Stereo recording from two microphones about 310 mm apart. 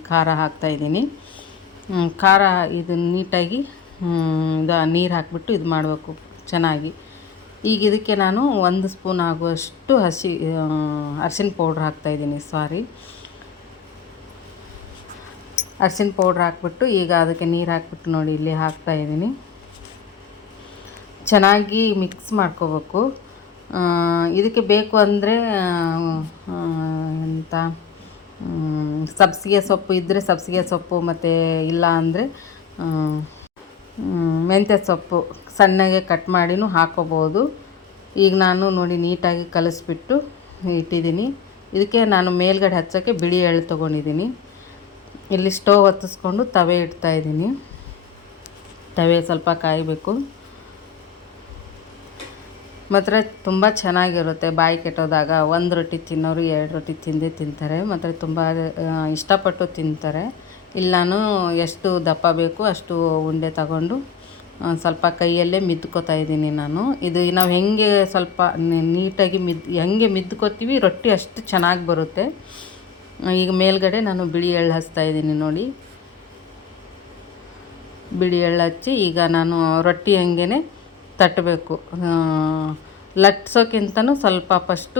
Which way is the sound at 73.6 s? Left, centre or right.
Centre.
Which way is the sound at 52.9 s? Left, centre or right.
Centre.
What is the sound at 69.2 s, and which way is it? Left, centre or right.
A woman's voice, centre.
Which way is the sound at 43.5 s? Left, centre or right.
Left.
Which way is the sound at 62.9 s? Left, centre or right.
Left.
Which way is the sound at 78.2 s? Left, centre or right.
Left.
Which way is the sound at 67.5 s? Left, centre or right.
Centre.